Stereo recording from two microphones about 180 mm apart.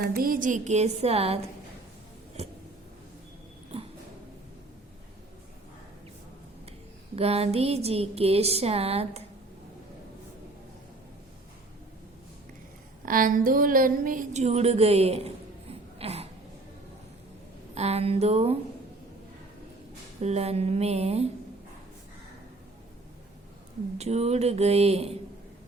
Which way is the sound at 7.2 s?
35° right (ahead or behind).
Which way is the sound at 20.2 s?
35° right (ahead or behind).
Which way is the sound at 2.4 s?
35° right (ahead or behind).